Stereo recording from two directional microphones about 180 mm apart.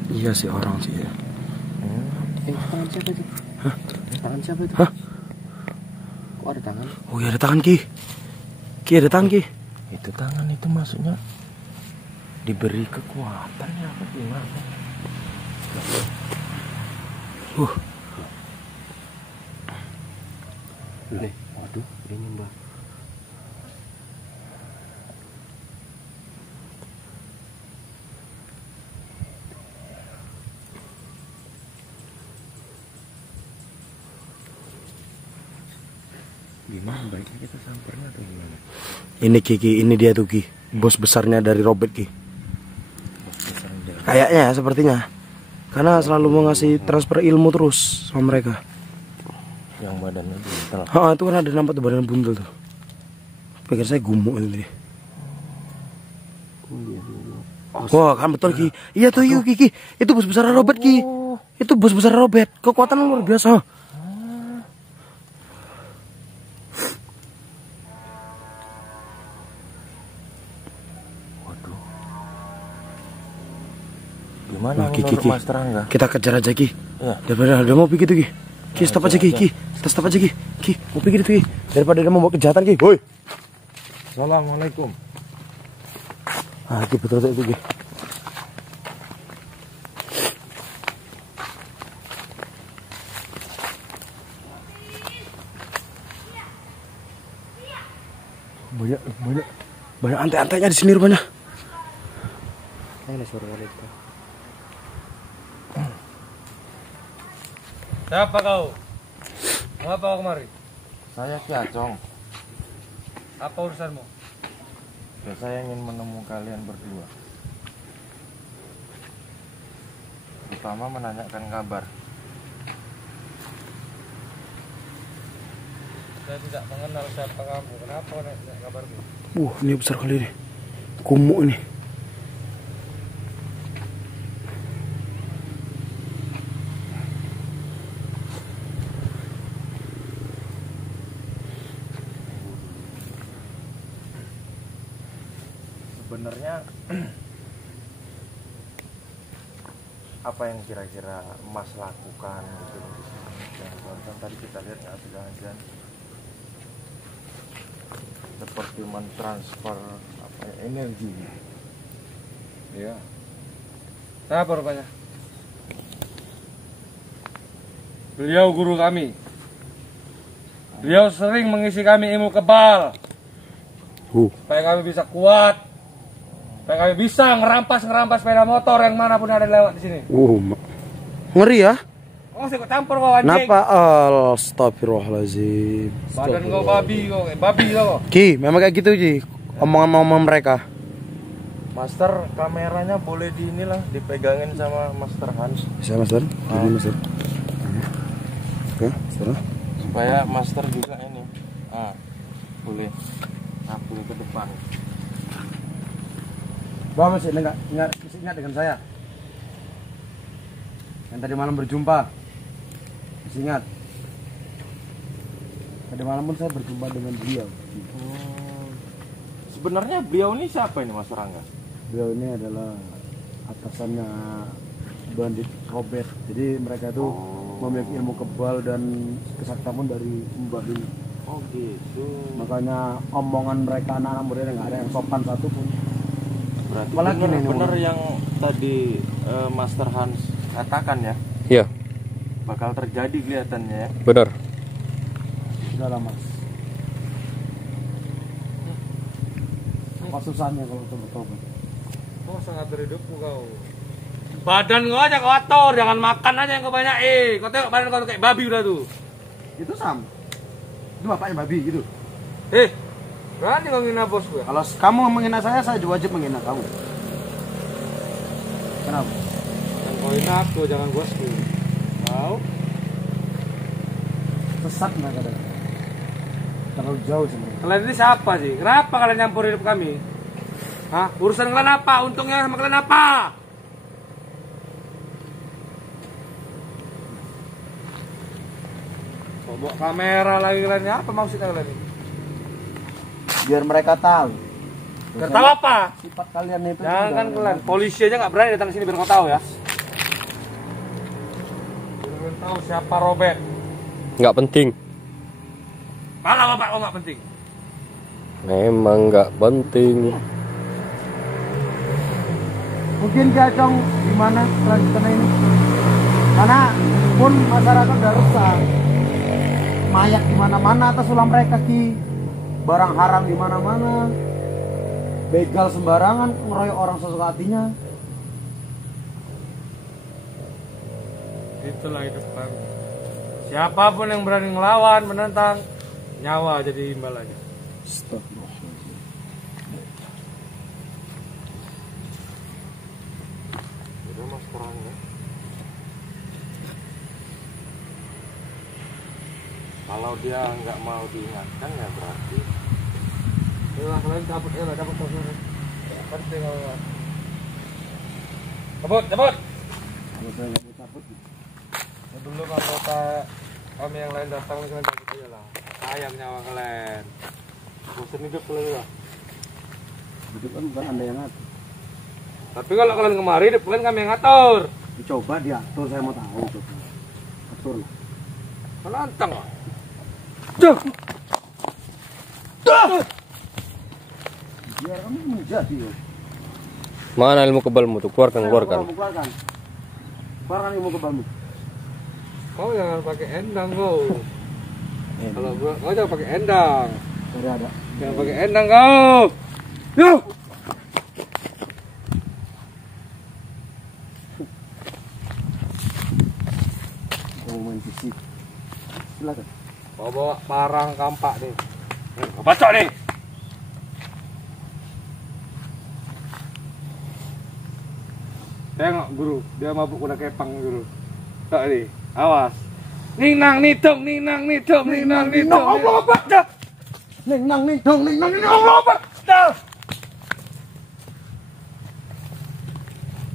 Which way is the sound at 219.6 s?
35° right (ahead or behind).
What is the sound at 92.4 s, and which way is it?
Walk, 10° left (ahead or behind).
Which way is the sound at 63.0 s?
20° right (ahead or behind).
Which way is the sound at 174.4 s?
15° left (ahead or behind).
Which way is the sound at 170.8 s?
5° right (ahead or behind).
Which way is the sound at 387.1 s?
Centre (ahead or behind).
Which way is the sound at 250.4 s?
5° left (ahead or behind).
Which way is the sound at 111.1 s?
20° left (ahead or behind).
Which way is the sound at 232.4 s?
15° right (ahead or behind).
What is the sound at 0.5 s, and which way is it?
Speech, 5° right (ahead or behind).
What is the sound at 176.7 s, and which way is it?
Speech, 20° left (ahead or behind).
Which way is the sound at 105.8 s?
5° left (ahead or behind).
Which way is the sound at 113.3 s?
5° right (ahead or behind).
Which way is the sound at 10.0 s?
20° right (ahead or behind).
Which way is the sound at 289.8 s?
10° left (ahead or behind).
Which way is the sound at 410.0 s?
15° right (ahead or behind).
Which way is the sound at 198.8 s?
10° right (ahead or behind).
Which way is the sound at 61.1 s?
20° left (ahead or behind).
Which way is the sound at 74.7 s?
5° right (ahead or behind).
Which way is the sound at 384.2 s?
10° right (ahead or behind).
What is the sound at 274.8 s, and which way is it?
Speech, 5° right (ahead or behind).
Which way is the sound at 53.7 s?
Centre (ahead or behind).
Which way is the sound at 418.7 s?
10° right (ahead or behind).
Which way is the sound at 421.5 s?
10° right (ahead or behind).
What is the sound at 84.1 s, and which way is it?
Speech, 65° left (ahead or behind).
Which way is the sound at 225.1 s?
5° right (ahead or behind).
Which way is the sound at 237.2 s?
35° right (ahead or behind).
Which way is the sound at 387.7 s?
5° left (ahead or behind).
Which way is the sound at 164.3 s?
Centre (ahead or behind).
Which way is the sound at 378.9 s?
Centre (ahead or behind).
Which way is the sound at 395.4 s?
10° right (ahead or behind).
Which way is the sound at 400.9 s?
50° left (ahead or behind).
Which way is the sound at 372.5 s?
5° right (ahead or behind).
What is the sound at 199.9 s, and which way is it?
Speech, 25° right (ahead or behind).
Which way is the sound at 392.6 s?
10° right (ahead or behind).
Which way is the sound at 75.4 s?
20° left (ahead or behind).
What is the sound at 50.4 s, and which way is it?
Speech, centre (ahead or behind).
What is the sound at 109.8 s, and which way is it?
Speech, 10° right (ahead or behind).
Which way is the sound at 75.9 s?
5° right (ahead or behind).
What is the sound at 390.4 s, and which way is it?
Speech, 15° left (ahead or behind).